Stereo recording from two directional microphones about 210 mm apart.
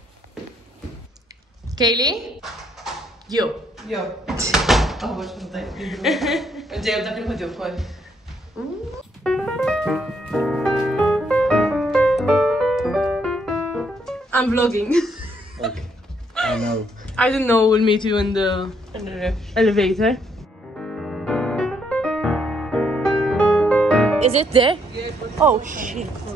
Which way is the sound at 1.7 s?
20° right (ahead or behind).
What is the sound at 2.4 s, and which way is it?
Tap, centre (ahead or behind).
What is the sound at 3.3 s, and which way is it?
Speech, 15° right (ahead or behind).